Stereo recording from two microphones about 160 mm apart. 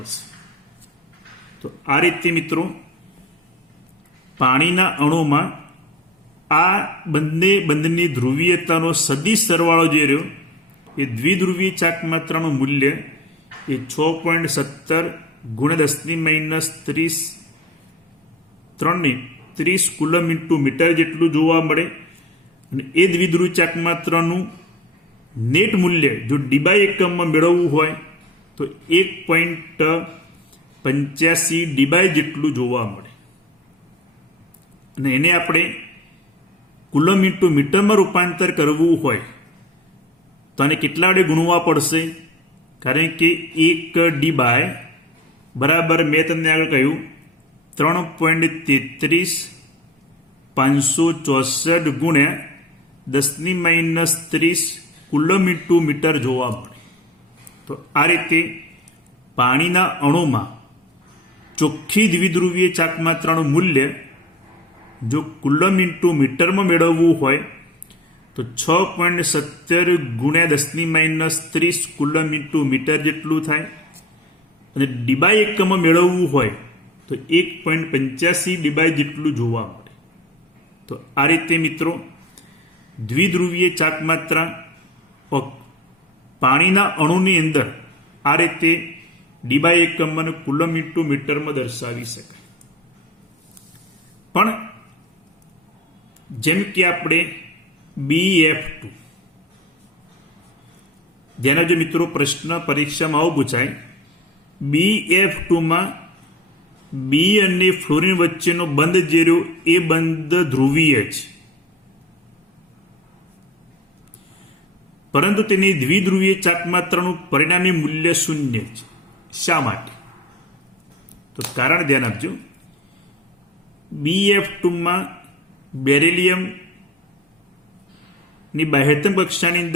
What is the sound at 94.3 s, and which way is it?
Speech, 30° left (ahead or behind).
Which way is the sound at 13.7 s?
40° left (ahead or behind).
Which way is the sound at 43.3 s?
30° left (ahead or behind).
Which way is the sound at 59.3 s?
35° left (ahead or behind).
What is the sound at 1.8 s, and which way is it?
Mantra, 40° left (ahead or behind).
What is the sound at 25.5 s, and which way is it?
A man's voice, 35° left (ahead or behind).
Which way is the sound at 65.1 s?
30° left (ahead or behind).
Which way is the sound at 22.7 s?
40° left (ahead or behind).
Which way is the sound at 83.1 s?
30° left (ahead or behind).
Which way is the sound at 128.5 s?
35° left (ahead or behind).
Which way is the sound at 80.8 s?
35° left (ahead or behind).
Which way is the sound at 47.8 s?
30° left (ahead or behind).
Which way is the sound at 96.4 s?
40° left (ahead or behind).